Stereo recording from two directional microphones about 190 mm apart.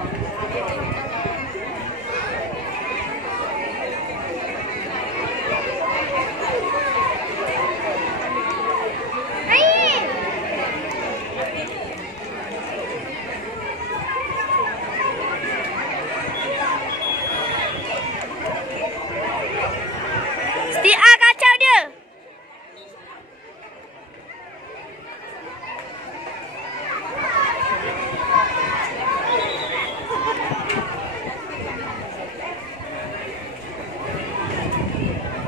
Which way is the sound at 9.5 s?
45° right (ahead or behind).